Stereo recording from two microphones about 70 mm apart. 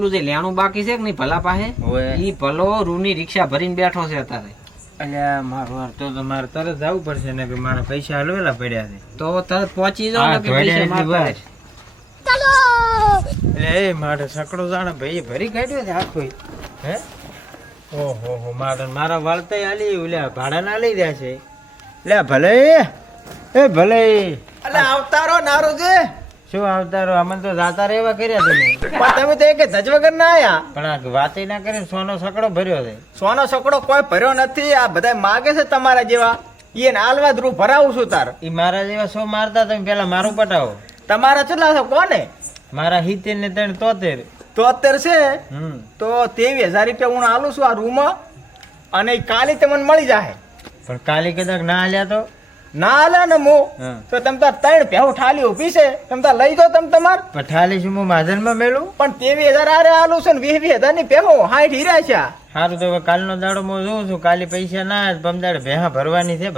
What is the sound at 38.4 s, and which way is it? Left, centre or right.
Speech, centre.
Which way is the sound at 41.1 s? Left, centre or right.
Right.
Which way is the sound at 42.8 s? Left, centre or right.
Centre.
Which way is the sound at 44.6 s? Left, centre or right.
Right.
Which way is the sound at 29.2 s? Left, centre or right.
Right.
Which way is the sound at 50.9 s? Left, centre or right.
Centre.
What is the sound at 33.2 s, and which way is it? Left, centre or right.
A man's voice, centre.